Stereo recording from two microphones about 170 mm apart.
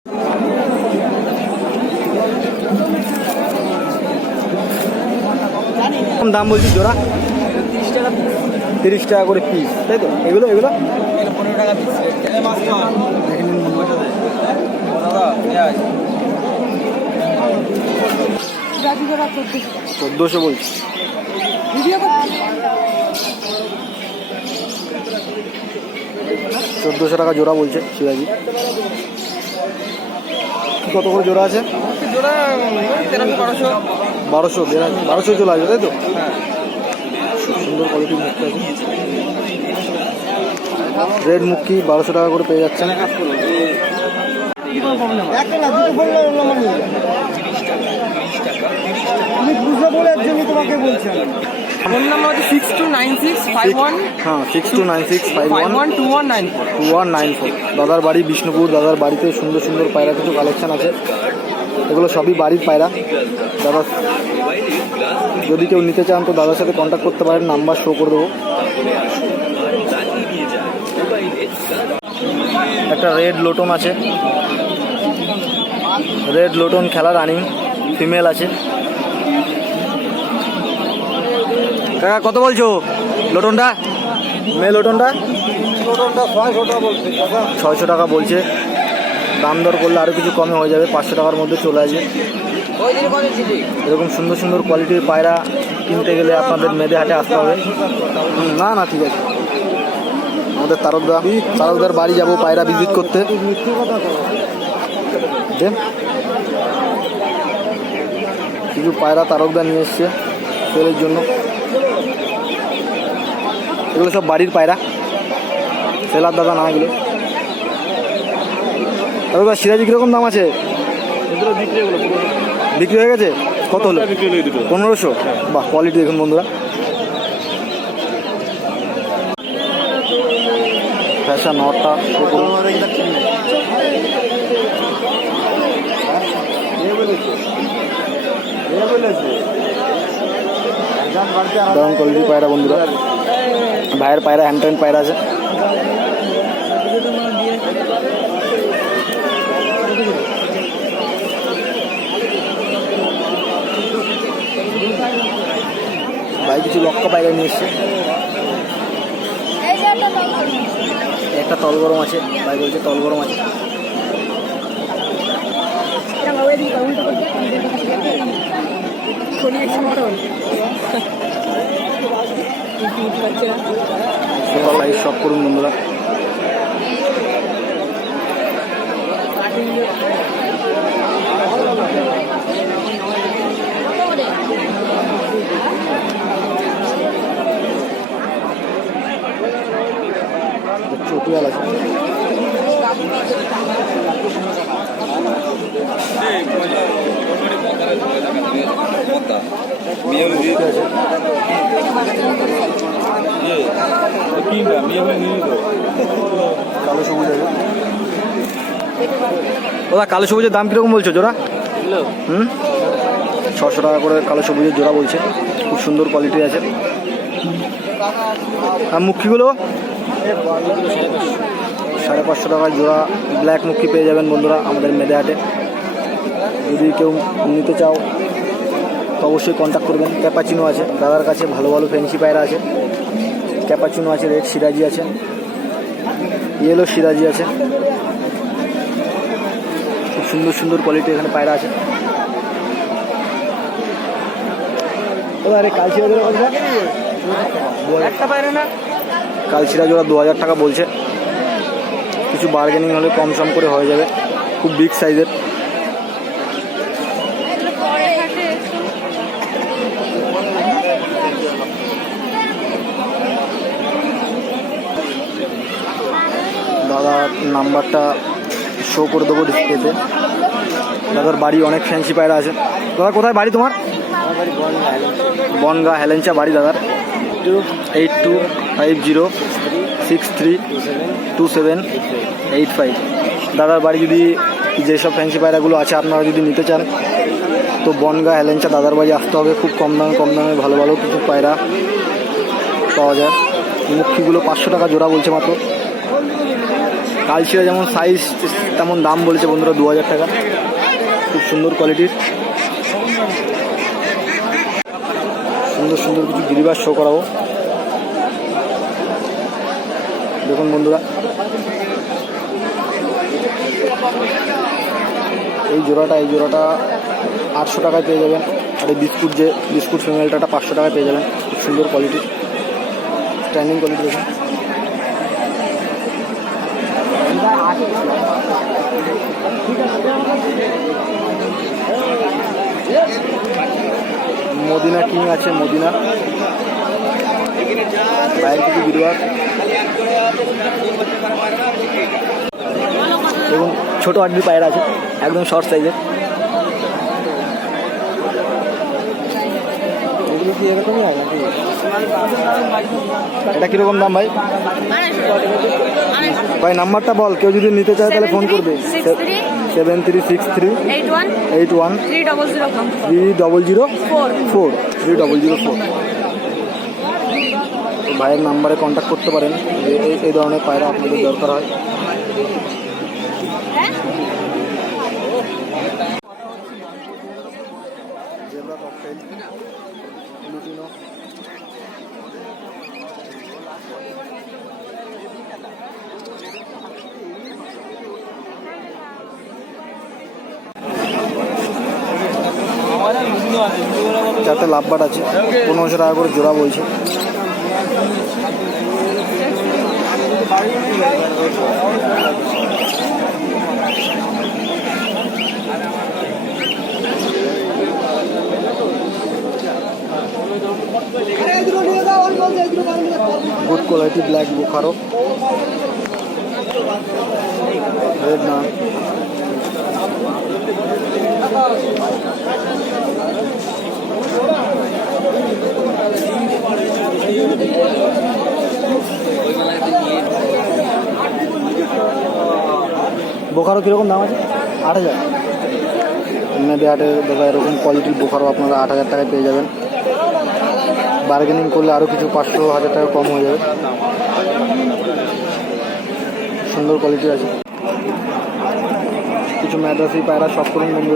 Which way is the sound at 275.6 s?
Centre (ahead or behind).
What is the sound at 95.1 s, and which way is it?
A man's voice, 5° left (ahead or behind).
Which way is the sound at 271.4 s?
Centre (ahead or behind).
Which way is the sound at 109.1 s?
10° left (ahead or behind).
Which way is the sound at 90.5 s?
5° left (ahead or behind).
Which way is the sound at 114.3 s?
5° left (ahead or behind).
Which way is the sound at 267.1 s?
10° right (ahead or behind).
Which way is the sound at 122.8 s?
15° left (ahead or behind).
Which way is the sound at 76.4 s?
10° left (ahead or behind).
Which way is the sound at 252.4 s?
10° left (ahead or behind).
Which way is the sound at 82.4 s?
10° left (ahead or behind).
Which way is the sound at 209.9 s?
Centre (ahead or behind).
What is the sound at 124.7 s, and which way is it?
A man's voice, 5° left (ahead or behind).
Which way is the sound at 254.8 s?
15° left (ahead or behind).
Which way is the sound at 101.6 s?
20° left (ahead or behind).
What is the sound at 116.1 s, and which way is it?
A man's voice, 10° left (ahead or behind).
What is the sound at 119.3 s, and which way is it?
A man's voice, 10° left (ahead or behind).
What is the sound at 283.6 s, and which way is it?
Speech, 5° right (ahead or behind).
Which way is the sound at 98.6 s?
10° left (ahead or behind).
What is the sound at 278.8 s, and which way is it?
Speech, centre (ahead or behind).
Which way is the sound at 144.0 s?
10° right (ahead or behind).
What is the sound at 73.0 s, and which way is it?
Speech, 5° left (ahead or behind).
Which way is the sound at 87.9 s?
5° left (ahead or behind).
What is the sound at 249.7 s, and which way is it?
Speech, 15° left (ahead or behind).